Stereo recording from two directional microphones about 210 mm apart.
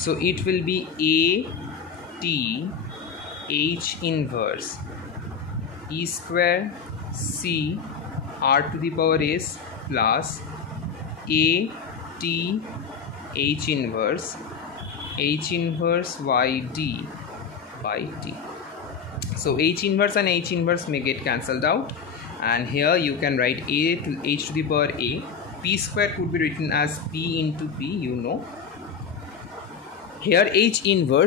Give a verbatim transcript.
So it will be A T H inverse E square C R to the power S plus A T H inverse H inverse Y D by T. So H inverse and H inverse may get cancelled out, and here you can write A to H to the power A. P square could be written as P into P, you know. Here H inverse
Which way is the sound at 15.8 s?
45° left (ahead or behind).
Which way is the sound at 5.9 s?
45° left (ahead or behind).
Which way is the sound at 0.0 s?
45° left (ahead or behind).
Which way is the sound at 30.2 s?
50° left (ahead or behind).